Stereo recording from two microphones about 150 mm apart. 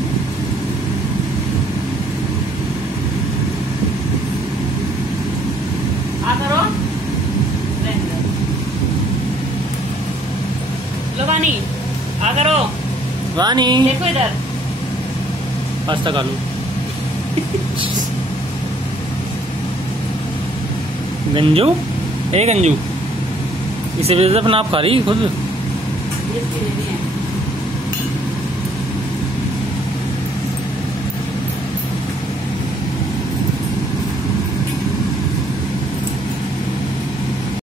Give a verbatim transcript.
आ करो लो वानी, आ करो वानी, देखो इधर पास्ता खा लो। गंजू, ए गंजू, इसे वजह से अपना आप खा रही खुद।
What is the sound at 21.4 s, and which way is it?
Speech, 40° right (ahead or behind).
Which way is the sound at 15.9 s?
30° right (ahead or behind).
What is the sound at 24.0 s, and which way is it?
Speech, 45° right (ahead or behind).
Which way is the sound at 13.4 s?
30° right (ahead or behind).